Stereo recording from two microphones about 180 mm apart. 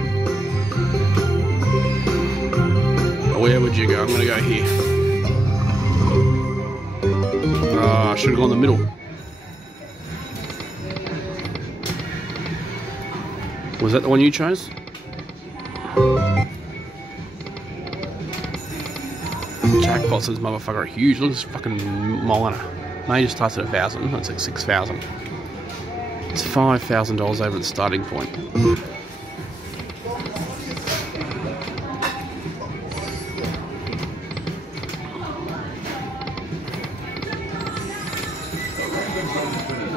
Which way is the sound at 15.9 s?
5° left (ahead or behind).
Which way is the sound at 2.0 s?
Centre (ahead or behind).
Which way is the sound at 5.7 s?
20° right (ahead or behind).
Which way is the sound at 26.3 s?
5° right (ahead or behind).